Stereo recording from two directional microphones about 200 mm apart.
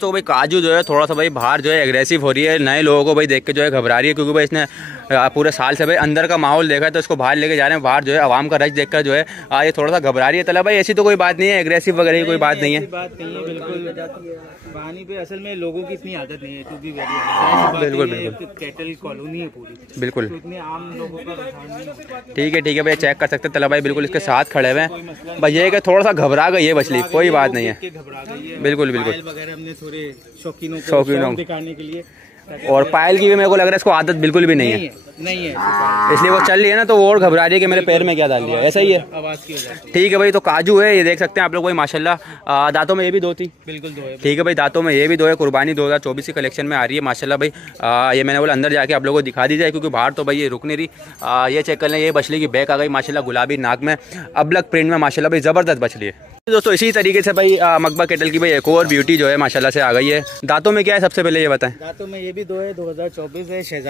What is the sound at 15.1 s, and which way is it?
A man's voice, 15° right (ahead or behind).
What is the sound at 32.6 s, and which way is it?
Speech, 10° right (ahead or behind).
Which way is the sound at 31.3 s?
30° right (ahead or behind).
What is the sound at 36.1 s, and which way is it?
Speech, 15° right (ahead or behind).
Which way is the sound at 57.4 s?
30° right (ahead or behind).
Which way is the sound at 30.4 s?
15° right (ahead or behind).